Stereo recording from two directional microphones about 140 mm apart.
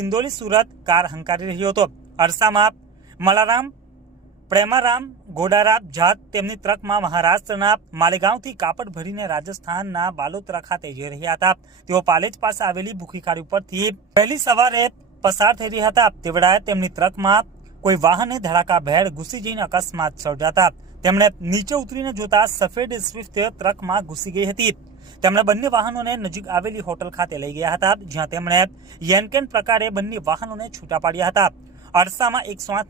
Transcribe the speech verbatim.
ઇન્દોલી Surat car હંકારી રહ્યો હતો। અરસામાં મલારામ પ્રેમારામ ગોડારામ જાત તેમની ટ્રકમાં મહારાષ્ટ્રના માલેગાંવથી કાપડ ભરીને રાજસ્થાનના બાલોતરા ખાતે જઈ રહ્યા હતા। તેઓ પાલેજ પાસે આવેલી ભૂખીખાડી ઉપરથી વહેલી સવારે પસાર થઈ રહ્યા હતા। તેવડાએ તેમની ટ્રકમાં કોઈ વાહને ધડાકાભેર ઘૂસી જઈને અકસ્માત સર્જાતા તેમણે નીચે ઉતરીને જોતા સફેદ સ્વિફ્ટ ટ્રકમાં ઘૂસી ગઈ હતી। તેમણે બંને વાહનોને નજીક આવેલી હોટલ ખાતે લઈ ગયા હતા, જ્યાં તેમણે યેનકેન પ્રકારે બંને વાહનોને છૂટા પાડ્યા હતા। અરસામાં એકસો આઠ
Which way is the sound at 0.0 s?
30° right (ahead or behind).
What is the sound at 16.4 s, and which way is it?
A man's voice, 30° right (ahead or behind).